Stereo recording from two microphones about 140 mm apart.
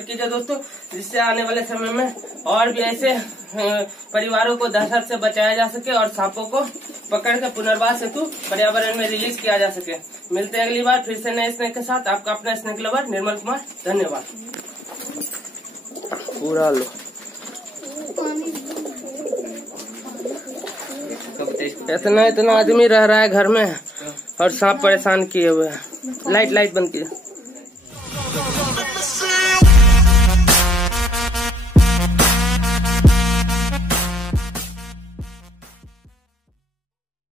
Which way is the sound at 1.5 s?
5° left (ahead or behind).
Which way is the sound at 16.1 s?
20° left (ahead or behind).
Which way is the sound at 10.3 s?
Centre (ahead or behind).